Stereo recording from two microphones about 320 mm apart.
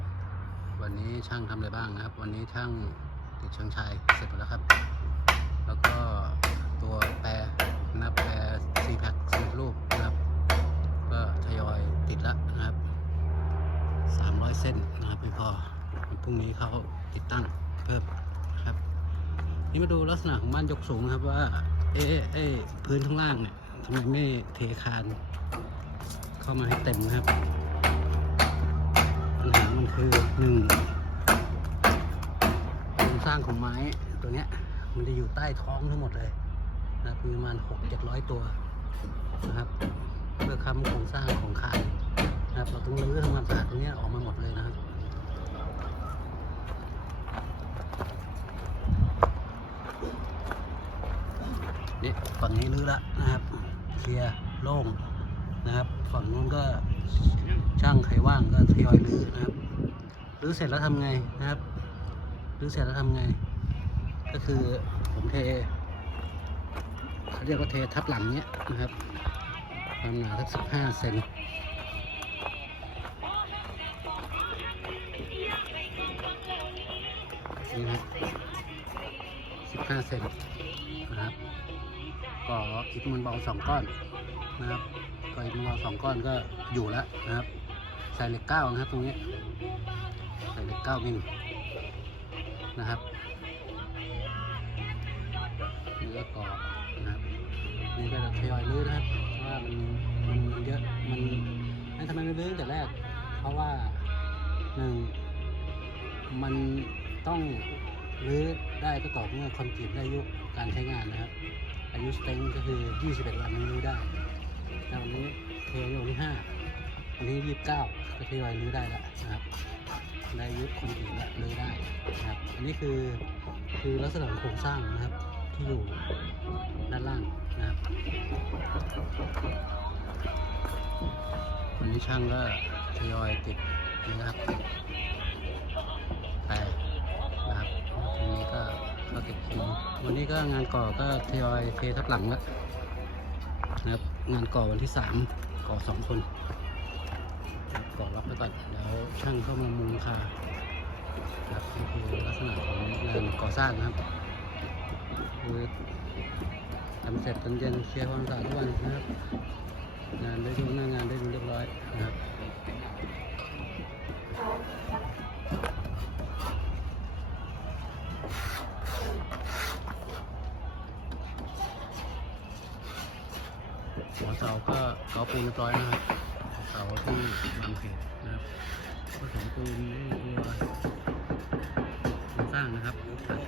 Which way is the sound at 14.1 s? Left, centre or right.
Left.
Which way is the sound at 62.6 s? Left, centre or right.
Centre.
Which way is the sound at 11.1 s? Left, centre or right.
Centre.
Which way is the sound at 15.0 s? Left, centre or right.
Left.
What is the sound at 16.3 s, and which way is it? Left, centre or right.
Speech, left.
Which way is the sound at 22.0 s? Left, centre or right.
Left.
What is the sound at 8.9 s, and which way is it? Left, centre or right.
Speech, centre.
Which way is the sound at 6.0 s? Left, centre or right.
Centre.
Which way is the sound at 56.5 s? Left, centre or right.
Centre.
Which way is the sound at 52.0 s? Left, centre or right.
Centre.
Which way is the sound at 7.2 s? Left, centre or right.
Centre.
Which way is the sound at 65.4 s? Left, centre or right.
Left.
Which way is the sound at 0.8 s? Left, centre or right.
Centre.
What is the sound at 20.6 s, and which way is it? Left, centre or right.
Speech, centre.